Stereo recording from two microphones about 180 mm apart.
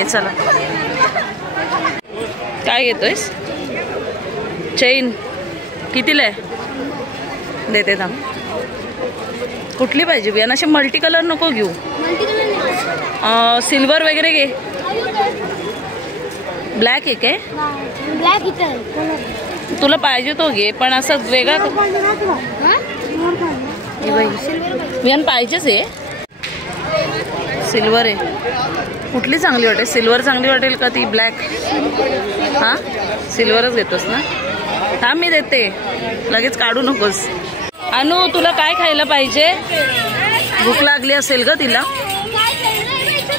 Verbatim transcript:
चला काय घेतोयस? चेन कितीला आहे? देते थांब. कुठली पाहिजे बियान? असे मल्टी कलर नको घेऊ, सिल्वर वगैरे घे. ब्लॅक आहे काय? तुला पाहिजे तो घे, पण असं वेगळा बियान पाहिजेच आहे. सिल्वर आहे. कुठली चांगली वाटेल? सिल्वर चांगली वाटेल का ती ब्लॅक? हां सिल्वरच घेतोस ना? हां मी देते, लगेच काढू नकोस. अनु तुला काय खायला पाहिजे? भूक लागली असेल ग तिला.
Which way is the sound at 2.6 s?
5° left (ahead or behind).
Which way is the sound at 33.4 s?
10° left (ahead or behind).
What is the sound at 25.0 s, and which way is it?
A woman's voice, 30° left (ahead or behind).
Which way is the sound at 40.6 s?
15° left (ahead or behind).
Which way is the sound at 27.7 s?
15° left (ahead or behind).